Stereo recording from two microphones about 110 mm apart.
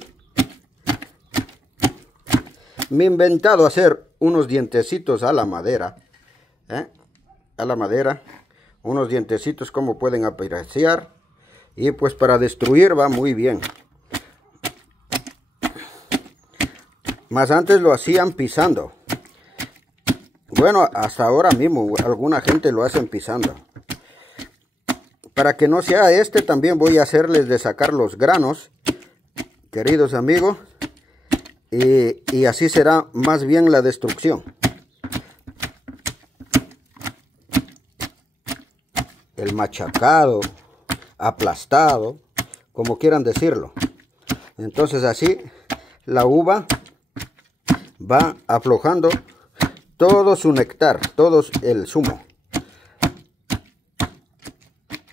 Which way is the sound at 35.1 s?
30° right (ahead or behind).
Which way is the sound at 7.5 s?
10° right (ahead or behind).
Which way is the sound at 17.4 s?
15° right (ahead or behind).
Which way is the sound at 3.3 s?
5° right (ahead or behind).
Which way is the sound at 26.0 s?
10° right (ahead or behind).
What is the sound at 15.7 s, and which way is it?
Wood, 30° right (ahead or behind).